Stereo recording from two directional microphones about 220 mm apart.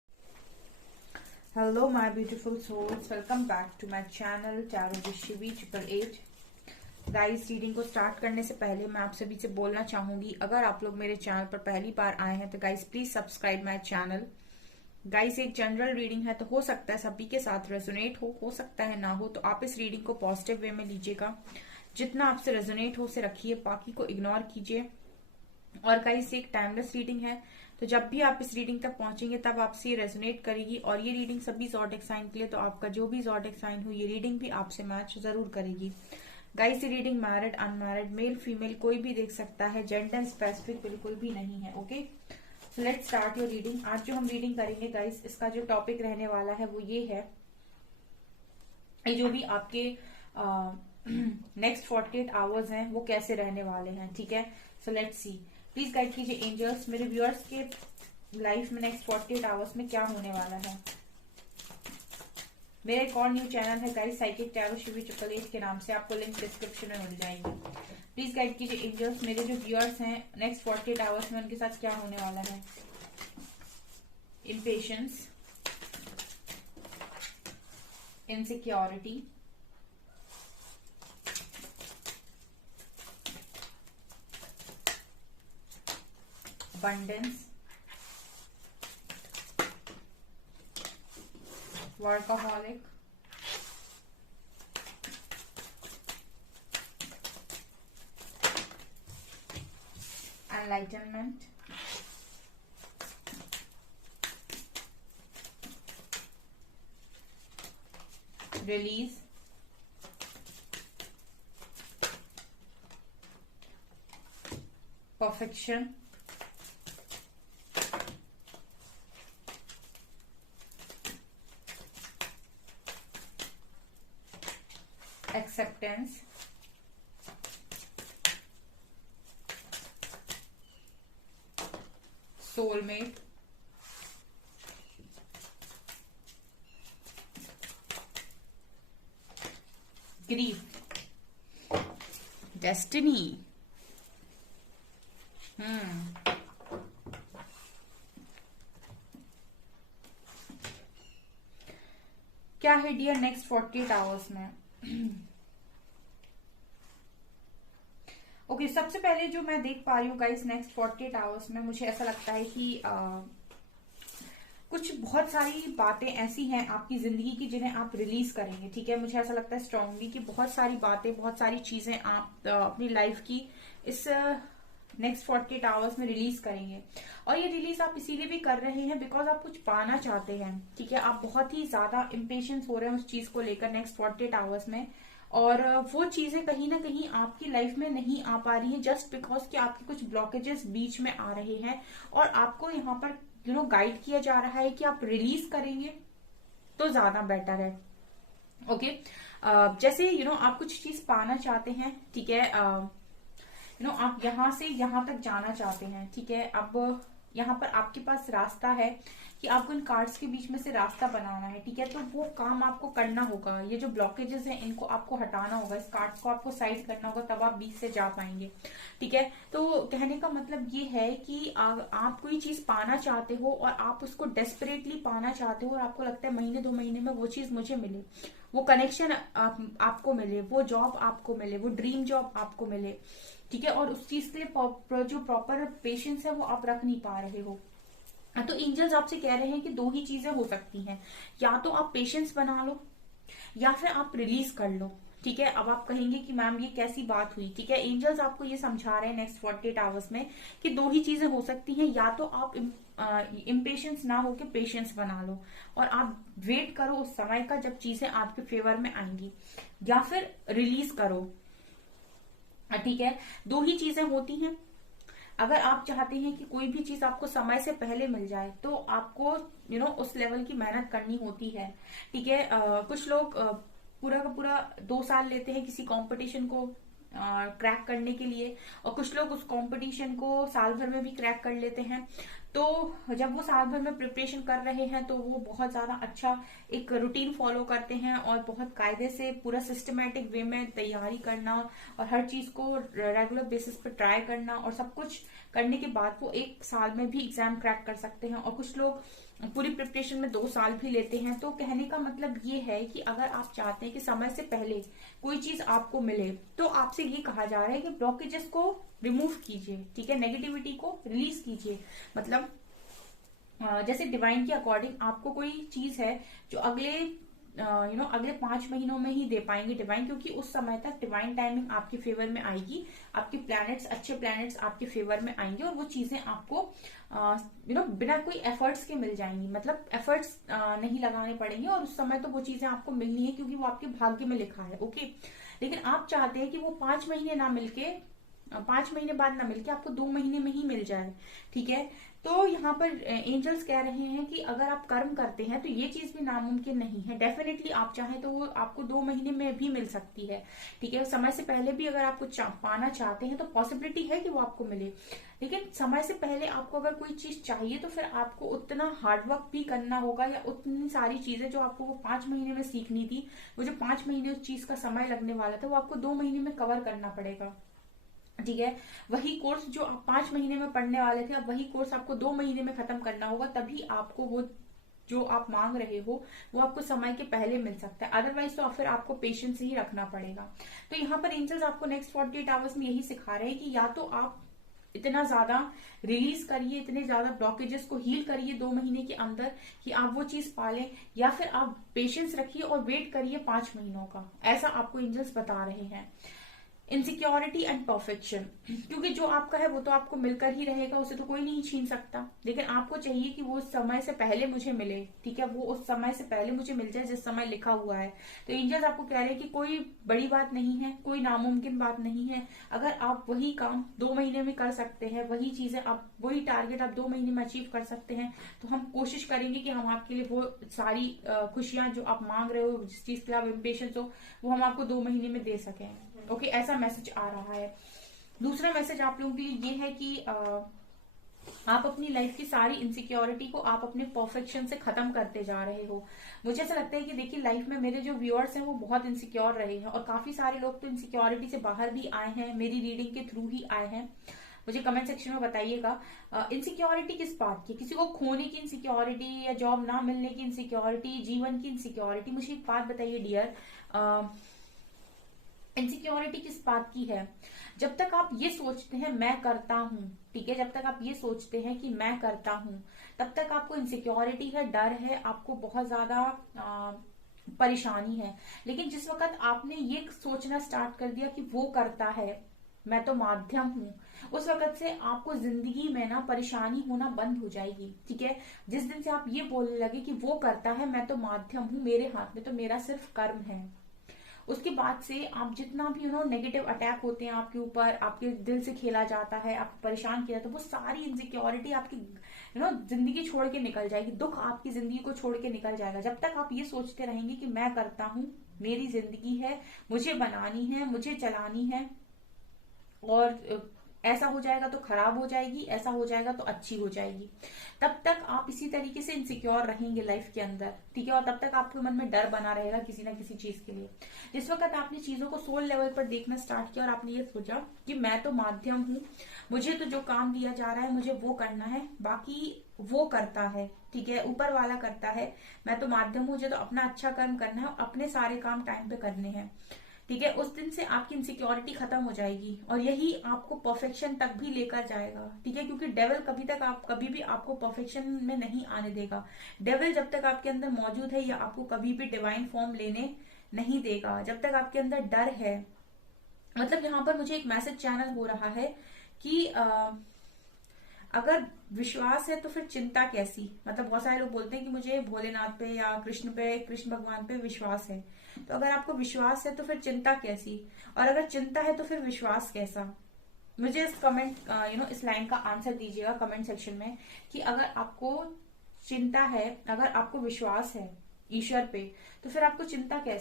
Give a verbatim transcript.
Hello my beautiful souls, welcome back to my channel Tarot with Shivi Triple Eight। Guys, reading को start करने से पहले मैं आप सभी से बोलना चाहूंगी, अगर आप लोग मेरे चैनल पर पहली बार आए हैं तो guys please subscribe my channel. Guys, एक जनरल रीडिंग है तो हो सकता है सभी के साथ रेजोनेट हो हो सकता है ना हो, तो आप इस रीडिंग को पॉजिटिव वे में लीजिएगा। जितना आपसे रेजोनेट हो उसे रखिए, बाकी को इग्नोर कीजिए। और गाइस, एक टाइमलेस रीडिंग है, तो जब भी आप इस रीडिंग तक पहुंचेंगे तब आपसे ये रेजोनेट करेगी। और ये रीडिंग सभी ज़ोडिएक साइन के लिए, तो आपका जो भी ज़ोडिएक साइन हो ये रीडिंग भी आपसे मैच जरूर करेगी। गाइस, ये reading married, unmarried, male female कोई भी देख सकता है, जेंडर स्पेसिफिक बिल्कुल भी नहीं है। Okay, so let's start your reading. आज जो हम रीडिंग करेंगे गाइस, इसका जो टॉपिक रहने वाला है वो ये है, ये जो भी आपके नेक्स्ट फोर्टी एट आवर्स हैं वो कैसे रहने वाले हैं। ठीक है, so let's see. Please guide कीजिए एंजल्स, मेरे व्यूअर्स के लाइफ में नेक्स्ट फोर्टी एट आवर्स में क्या होने वाला है। मेरा एक और न्यू चैनल है guys, psychic tarot Shivi triple eight के नाम से, आपको लिंक डिस्क्रिप्शन में मिल जाएगी। प्लीज गाइड कीजिए एंजल्स, मेरे जो व्यूअर्स हैं नेक्स्ट फोर्टी एट आवर्स में उनके साथ क्या होने वाला है। Impatience, insecurity, abundance, workaholic, enlightenment, release, perfection, acceptance, soulmate, grief, destiny, hmm क्या है dear next forty eight hours में। ओके okay, सबसे पहले जो मैं देख पा रही हूँ guys next forty eight hours में, मुझे ऐसा लगता है कि आ, कुछ बहुत सारी बातें ऐसी हैं आपकी जिंदगी की जिन्हें आप रिलीज करेंगे। ठीक है, मुझे ऐसा लगता है स्ट्रांगली कि बहुत सारी बातें, बहुत सारी चीजें आप आ, अपनी लाइफ की इस नेक्स्ट फोर्टी एट आवर्स में रिलीज करेंगे। और ये रिलीज आप इसीलिए भी कर रहे हैं बिकॉज आप कुछ पाना चाहते हैं। ठीक है, आप बहुत ही ज्यादा इम्पेशंस हो रहे हैं उस चीज को लेकर नेक्स्ट फोर्टी एट आवर्स में, और वो चीजें कहीं ना कहीं आपकी लाइफ में नहीं आ पा रही हैं जस्ट बिकॉज कि आपके कुछ ब्लॉकेजेस बीच में आ रहे हैं। और आपको यहाँ पर यू नो गाइड किया जा रहा है कि आप रिलीज करेंगे तो ज्यादा बेटर है। Okay okay? uh, जैसे यू you नो know, आप कुछ चीज पाना चाहते हैं। ठीक है, uh, यू नो आप यहाँ से यहाँ तक जाना चाहते हैं। ठीक है, अब यहाँ पर आपके पास रास्ता है कि आपको इन कार्ड्स के बीच में से रास्ता बनाना है। ठीक है, तो वो काम आपको करना होगा। ये जो ब्लॉकेजेस हैं इनको आपको हटाना होगा, इस कार्ड्स को आपको साइड करना होगा, तब आप बीच से जा पाएंगे। ठीक है, तो कहने का मतलब ये है कि आ, आप कोई चीज पाना चाहते हो और आप उसको डेस्परेटली पाना चाहते हो और आपको लगता है महीने दो महीने में वो चीज मुझे मिले, वो कनेक्शन आप, आपको मिले, वो जॉब आपको मिले, वो ड्रीम जॉब आपको मिले। ठीक है, और उस चीज के लिए जो प्रॉपर पेशेंस है वो आप रख नहीं पा रहे हो। तो एंजल्स आपसे कह रहे हैं कि दो ही चीजें हो सकती हैं, या तो आप पेशेंस बना लो या फिर आप रिलीज कर लो। ठीक है, अब आप कहेंगे कि मैम ये कैसी बात हुई। ठीक है, एंजल्स आपको ये समझा रहे हैं नेक्स्ट फोर्टी एट आवर्स में कि दो ही चीजें हो सकती हैं, या तो आप इम्पेशेंस ना होके पेशेंस बना लो और आप वेट करो उस समय का जब चीजें आपके फेवर में आएंगी, या फिर रिलीज करो। ठीक है, दो ही चीजें होती हैं। अगर आप चाहते हैं कि कोई भी चीज आपको समय से पहले मिल जाए तो आपको यू नो उस लेवल की मेहनत करनी होती है। ठीक है, कुछ लोग आ, पूरा का पूरा दो साल लेते हैं किसी कंपटीशन को क्रैक करने के लिए, और कुछ लोग उस कंपटीशन को साल भर में भी क्रैक कर लेते हैं। तो जब वो साल भर में प्रिपरेशन कर रहे हैं तो वो बहुत ज्यादा अच्छा एक रूटीन फॉलो करते हैं और बहुत कायदे से पूरा सिस्टमैटिक वे में तैयारी करना और हर चीज को रेगुलर बेसिस पर ट्राई करना और सब कुछ करने के बाद वो एक साल में भी एग्जाम क्रैक कर सकते हैं। और कुछ लोग पूरी प्रिपरेशन में दो साल भी लेते हैं। तो कहने का मतलब ये है कि अगर आप चाहते हैं कि समय से पहले कोई चीज आपको मिले तो आपसे ये कहा जा रहा है कि ब्लॉकेजेस को रिमूव कीजिए, ठीक है, नेगेटिविटी को रिलीज कीजिए। मतलब जैसे डिवाइन के अकॉर्डिंग आपको कोई चीज है जो अगले you uh, no you know, अगले पांच महीनों में ही दे पाएंगे डिवाइन, क्योंकि उस समय तक डिवाइन टाइमिंग आपके फेवर में आएगी, आपके प्लैनेट्स, अच्छे प्लैनेट्स आपके फेवर में आएंगे और वो चीजें आपको यू नो बिना कोई एफर्ट्स के मिल जाएंगी। मतलब एफर्ट्स uh, नहीं लगाने पड़ेंगे और उस समय तो वो चीजें आपको मिलनी है क्योंकि वो आपके भाग्य में लिखा है। ओके, लेकिन आप चाहते हैं कि वो पांच महीने ना मिलके पांच महीने बाद ना मिलके आपको दो महीने में ही मिल जाए, ठीक है। तो यहाँ पर एंजल्स कह रहे हैं कि अगर आप कर्म करते हैं तो ये चीज भी नामुमकिन नहीं है। डेफिनेटली आप चाहें तो वो आपको दो महीने में भी मिल सकती है, ठीक है। समय से पहले भी अगर आप कुछ पाना चाहते हैं तो पॉसिबिलिटी है कि वो आपको मिले, लेकिन समय से पहले आपको अगर कोई चीज चाहिए तो फिर आपको उतना हार्डवर्क भी करना होगा, या उतनी सारी चीजें जो आपको वो पांच महीने में सीखनी थी, वो जो पांच महीने उस चीज का समय लगने वाला था वो आपको दो महीने में कवर करना पड़ेगा, ठीक है। वही कोर्स जो आप पांच महीने में पढ़ने वाले थे, अब वही कोर्स आपको दो महीने में खत्म करना होगा, तभी आपको वो जो आप मांग रहे हो वो आपको समय के पहले मिल सकता है। अदरवाइज तो फिर आपको पेशेंस ही रखना पड़ेगा। तो यहाँ पर एंजल्स आपको नेक्स्ट फोर्टी एट आवर्स में यही सिखा रहे हैं कि या तो आप इतना ज्यादा रिलीज करिए, इतने ज्यादा ब्लॉकेजेस को हील करिए दो महीने के अंदर कि आप वो चीज पालें, या फिर आप पेशेंस रखिए और वेट करिए पांच महीनों का। ऐसा आपको एंजल्स बता रहे हैं। इनसिक्योरिटी एंड परफेक्शन, क्योंकि जो आपका है वो तो आपको मिलकर ही रहेगा, उसे तो कोई नहीं छीन सकता, लेकिन आपको चाहिए कि वो समय से पहले मुझे मिले, ठीक है, वो उस समय से पहले मुझे मिल जाए जिस समय लिखा हुआ है। तो एंजल्स आपको कह रहे हैं कि कोई बड़ी बात नहीं है, कोई नामुमकिन बात नहीं है। अगर आप वही काम दो महीने में कर सकते हैं, वही चीजें आप, वही टारगेट आप दो महीने में अचीव कर सकते हैं, तो हम कोशिश करेंगे कि हम आपके लिए वो सारी खुशियां जो आप मांग रहे हो, जिस चीज के आप इम्पेशेंस हो, वो हम आपको दो महीने में दे सकें। ओके okay, ऐसा मैसेज आ रहा है। दूसरा मैसेज आप लोगों के लिए ये है कि आ, आप अपनी लाइफ की सारी इनसिक्योरिटी को आप अपने परफेक्शन से खत्म करते जा रहे हो। मुझे ऐसा लगता है कि देखिए लाइफ में मेरे जो व्यूअर्स हैं वो बहुत इनसिक्योर रहे हैं, और काफी सारे लोग तो इनसिक्योरिटी से बाहर भी आए हैं, मेरी रीडिंग के थ्रू ही आए हैं। मुझे कमेंट सेक्शन में बताइएगा इनसिक्योरिटी किस बात की, किसी को खोने की इनसिक्योरिटी, या जॉब ना मिलने की इनसिक्योरिटी, जीवन की इनसिक्योरिटी। मुझे एक बात बताइए डियर, इनसिक्योरिटी किस बात की है? जब तक आप ये सोचते हैं मैं करता हूं, ठीक है, जब तक आप ये सोचते हैं कि मैं करता हूं, तब तक आपको इनसिक्योरिटी है, डर है, आपको बहुत ज्यादा परेशानी है। लेकिन जिस वक्त आपने ये सोचना स्टार्ट कर दिया कि वो करता है, मैं तो माध्यम हूं, उस वक्त से आपको जिंदगी में ना परेशानी होना बंद हो जाएगी, ठीक है। जिस दिन से आप ये बोलने लगे कि वो करता है, मैं तो माध्यम हूं, मेरे हाथ में तो मेरा सिर्फ कर्म है, उसके बाद से आप जितना भी यू नो नेगेटिव अटैक होते हैं आपके ऊपर, आपके दिल से खेला जाता है, आपको परेशान किया जाता है, वो सारी इनसिक्योरिटी आपकी यू नो जिंदगी छोड़ के निकल जाएगी, दुख आपकी जिंदगी को छोड़ के निकल जाएगा। जब तक आप ये सोचते रहेंगे कि मैं करता हूं, मेरी जिंदगी है, मुझे बनानी है, मुझे चलानी है, और ऐसा हो जाएगा तो खराब हो जाएगी, ऐसा हो जाएगा तो अच्छी हो जाएगी, तब तक आप इसी तरीके से इनसिक्योर रहेंगे लाइफ के अंदर, ठीक है। और तब तक आपके मन में डर बना रहेगा किसी ना किसी चीज के लिए। जिस वक्त आपने चीजों को सोल लेवल पर देखना स्टार्ट किया और आपने ये सोचा कि मैं तो माध्यम हूं, मुझे तो जो काम दिया जा रहा है मुझे वो करना है, बाकी वो करता है, ठीक है, ऊपर वाला करता है, मैं तो माध्यम हूं, मुझे तो अपना अच्छा कर्म करना है, अपने सारे काम टाइम पे करने हैं, ठीक है। उस दिन से आपकी इनसिक्योरिटी खत्म हो जाएगी और यही आपको परफेक्शन तक भी लेकर जाएगा, ठीक है, क्योंकि डेविल कभी तक आप कभी भी आपको परफेक्शन में नहीं आने देगा। डेविल जब तक आपके अंदर मौजूद है, या आपको कभी भी डिवाइन फॉर्म लेने नहीं देगा, जब तक आपके अंदर डर है। मतलब यहाँ पर मुझे एक मैसेज चैनल हो रहा है कि आ, अगर विश्वास है तो फिर चिंता कैसी। मतलब बहुत सारे लोग बोलते हैं कि मुझे भोलेनाथ पे या कृष्ण पे, कृष्ण भगवान पे विश्वास है, तो अगर आपको विश्वास है तो फिर चिंता कैसी, और अगर चिंता है तो फिर विश्वास कैसा। मुझे इस कमेंट यू नो इस लाइन का आंसर दीजिएगा कमेंट सेक्शन में कि अगर आपको चिंता है, अगर आपको विश्वास है ईश्वर पे, तो फिर आपको चिंता कैसी।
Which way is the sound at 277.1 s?
40° left (ahead or behind).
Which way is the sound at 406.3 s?
50° left (ahead or behind).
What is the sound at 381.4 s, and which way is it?
Speech, 50° left (ahead or behind).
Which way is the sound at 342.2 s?
45° left (ahead or behind).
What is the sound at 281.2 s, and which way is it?
Speech, 50° left (ahead or behind).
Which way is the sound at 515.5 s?
50° left (ahead or behind).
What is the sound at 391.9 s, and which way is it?
A woman's voice, 50° left (ahead or behind).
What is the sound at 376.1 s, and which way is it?
Speech, 45° left (ahead or behind).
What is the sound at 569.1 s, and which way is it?
Speech, 50° left (ahead or behind).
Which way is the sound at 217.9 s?
50° left (ahead or behind).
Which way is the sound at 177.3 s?
50° left (ahead or behind).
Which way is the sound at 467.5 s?
45° left (ahead or behind).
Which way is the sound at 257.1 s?
45° left (ahead or behind).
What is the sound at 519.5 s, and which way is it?
Speech, 55° left (ahead or behind).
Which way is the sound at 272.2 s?
50° left (ahead or behind).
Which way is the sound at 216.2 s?
45° left (ahead or behind).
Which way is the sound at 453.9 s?
50° left (ahead or behind).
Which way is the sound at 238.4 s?
50° left (ahead or behind).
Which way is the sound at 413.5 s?
50° left (ahead or behind).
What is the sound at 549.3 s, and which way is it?
Speech, 50° left (ahead or behind).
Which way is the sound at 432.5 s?
50° left (ahead or behind).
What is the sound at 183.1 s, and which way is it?
Speech, 50° left (ahead or behind).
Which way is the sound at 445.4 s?
45° left (ahead or behind).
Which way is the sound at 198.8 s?
50° left (ahead or behind).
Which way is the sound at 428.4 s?
50° left (ahead or behind).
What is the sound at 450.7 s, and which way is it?
A woman's voice, 45° left (ahead or behind).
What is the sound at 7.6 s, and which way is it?
A woman's voice, 50° left (ahead or behind).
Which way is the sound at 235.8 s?
50° left (ahead or behind).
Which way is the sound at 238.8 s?
50° left (ahead or behind).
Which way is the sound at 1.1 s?
50° left (ahead or behind).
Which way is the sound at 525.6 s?
50° left (ahead or behind).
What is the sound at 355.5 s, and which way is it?
A woman's voice, 50° left (ahead or behind).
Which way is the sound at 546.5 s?
50° left (ahead or behind).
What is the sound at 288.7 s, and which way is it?
A woman's voice, 40° left (ahead or behind).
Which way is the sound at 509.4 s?
45° left (ahead or behind).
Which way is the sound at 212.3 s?
50° left (ahead or behind).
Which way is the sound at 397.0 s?
50° left (ahead or behind).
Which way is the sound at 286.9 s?
50° left (ahead or behind).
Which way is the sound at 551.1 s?
50° left (ahead or behind).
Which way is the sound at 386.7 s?
50° left (ahead or behind).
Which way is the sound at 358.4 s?
50° left (ahead or behind).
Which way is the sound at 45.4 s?
45° left (ahead or behind).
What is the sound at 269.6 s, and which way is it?
Speech, 50° left (ahead or behind).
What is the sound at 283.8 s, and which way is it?
Speech, 50° left (ahead or behind).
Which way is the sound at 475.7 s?
45° left (ahead or behind).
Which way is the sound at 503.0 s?
40° left (ahead or behind).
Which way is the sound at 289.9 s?
50° left (ahead or behind).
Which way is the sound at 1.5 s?
45° left (ahead or behind).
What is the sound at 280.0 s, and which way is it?
Speech, 40° left (ahead or behind).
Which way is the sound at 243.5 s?
50° left (ahead or behind).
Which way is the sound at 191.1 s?
50° left (ahead or behind).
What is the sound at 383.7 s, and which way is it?
A woman's voice, 50° left (ahead or behind).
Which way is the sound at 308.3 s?
45° left (ahead or behind).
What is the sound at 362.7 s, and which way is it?
Speech, 45° left (ahead or behind).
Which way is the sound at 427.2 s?
45° left (ahead or behind).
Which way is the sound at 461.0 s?
45° left (ahead or behind).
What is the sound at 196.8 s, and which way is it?
A woman's voice, 55° left (ahead or behind).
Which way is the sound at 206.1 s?
50° left (ahead or behind).